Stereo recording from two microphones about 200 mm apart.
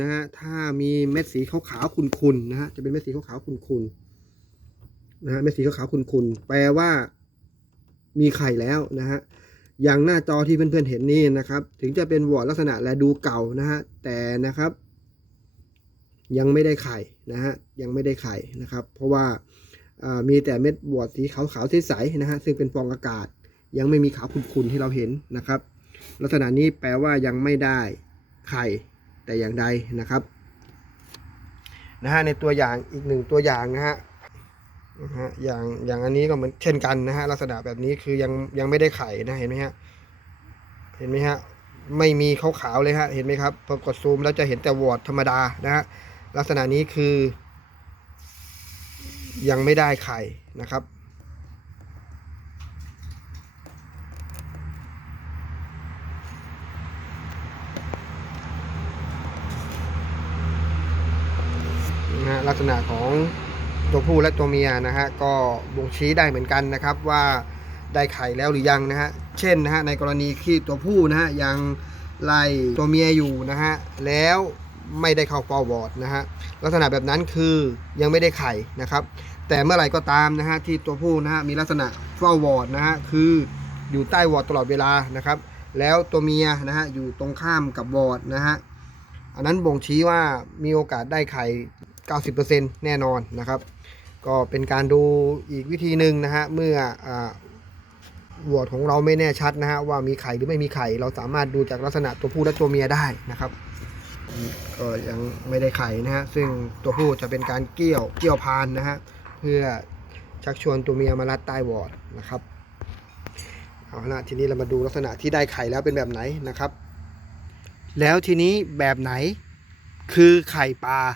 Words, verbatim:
นะฮะถ้ามีเม็ดสีขาวๆขุ่นๆนะฮะจะเป็นเม็ดสีขาวๆขุ่นๆนะฮะเม็ดสีขาวๆขุ่นๆแปลว่ามีไข่แล้วนะฮะอย่างหน้าจอที่เพื่อนๆเห็นนี่นะครับถึงจะเป็นวอร์ดลักษณะและดูเก่านะฮะแต่นะครับยังไม่ได้ไข่นะฮะยังไม่ได้ไข่นะครับเพราะว่ามีแต่เม็ดวอร์ดสีขาวๆใสๆนะฮะซึ่งเป็นฟองอากาศยังไม่มีขาวขุ่นๆที่เราเห็นนะครับลักษณะนี้แปลว่ายังไม่ได้ไข่แต่อย่างใดนะครับนะฮะในตัวอย่างอีกหนึ่งตัวอย่างนะฮะนะฮะอย่างอย่างอันนี้ก็เหมือนเช่นกันนะฮะลักษณะแบบนี้คือยังยังไม่ได้ไข่นะเห็นไหมฮะเห็นไหมฮะไม่มีขาวๆเลยฮะเห็นไหมครับพอกดซูมแล้วจะเห็นแต่วอร์ดธรรมดานะฮะลักษณะนี้คือยังไม่ได้ไข่นะครับนะลักษณะของตัวผู้และตัวเมียนะฮะก็บ่งชี้ได้เหมือนกันนะครับว่าได้ไข่แล้วหรือยังนะฮะเช่นนะฮะในกรณีที่ตัวผู้นะฮะยังไล่ตัวเมียอยู่นะฮะแล้วไม่ได้เข้าฟอร์วอร์ดนะฮะลักษณะแบบนั้นคือยังไม่ได้ไข่นะครับแต่เมื่อไหร่ก็ตามนะฮะที่ตัวผู้นะฮะมีลักษณะฟอร์วอร์ดนะฮะคืออยู่ใต้วอร์ดตลอดเวลานะครับแล้วตัวเมียนะฮะอยู่ตรงข้ามกับวอร์ดนะฮะอันนั้นบ่งชี้ว่ามีโอกาสได้ไข่ เก้าสิบเปอร์เซ็นต์ แน่นอนนะครับก็เป็นการดูอีกวิธีหนึ่งนะฮะเมื่ออ่าวอร์ดของเราไม่แน่ชัดนะฮะว่ามีไข่หรือไม่มีไข่เราสามารถดูจากลักษณะตัวผู้และตัวเมียได้นะครับก็ยังไม่ได้ไข่นะฮะซึ่งตัวผู้จะเป็นการเกี่ยวเกี่ยวพานนะฮะเพื่อชักชวนตัวเมียมารัดใต้วอร์ดนะครับเอาละทีนี้เรามาดูลักษณะที่ได้ไข่แล้วเป็นแบบไหนนะครับแล้วทีนี้แบบไหนคือไข่ปลา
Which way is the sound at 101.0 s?
Centre (ahead or behind).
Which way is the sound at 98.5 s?
5° left (ahead or behind).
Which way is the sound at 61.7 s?
Centre (ahead or behind).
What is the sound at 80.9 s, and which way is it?
Speech, centre (ahead or behind).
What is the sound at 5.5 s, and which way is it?
Speech, 15° right (ahead or behind).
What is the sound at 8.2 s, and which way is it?
Speech, 15° right (ahead or behind).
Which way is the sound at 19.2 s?
10° right (ahead or behind).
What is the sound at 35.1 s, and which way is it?
Speech, centre (ahead or behind).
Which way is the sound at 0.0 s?
5° right (ahead or behind).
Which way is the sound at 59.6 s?
Centre (ahead or behind).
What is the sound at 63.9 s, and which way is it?
Speech, centre (ahead or behind).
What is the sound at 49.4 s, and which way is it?
Speech, 5° right (ahead or behind).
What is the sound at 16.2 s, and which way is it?
Speech, 10° right (ahead or behind).